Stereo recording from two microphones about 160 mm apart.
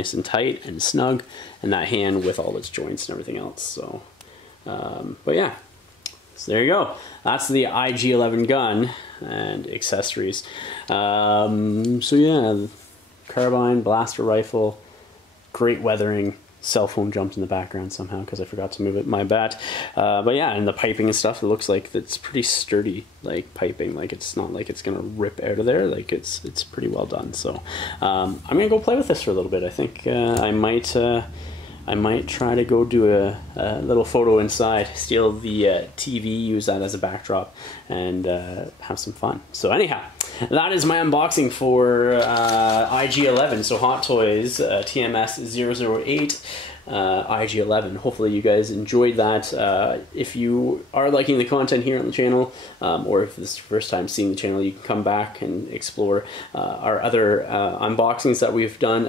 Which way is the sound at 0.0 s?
30° left (ahead or behind).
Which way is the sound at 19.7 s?
30° left (ahead or behind).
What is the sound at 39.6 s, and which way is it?
Speech, 25° left (ahead or behind).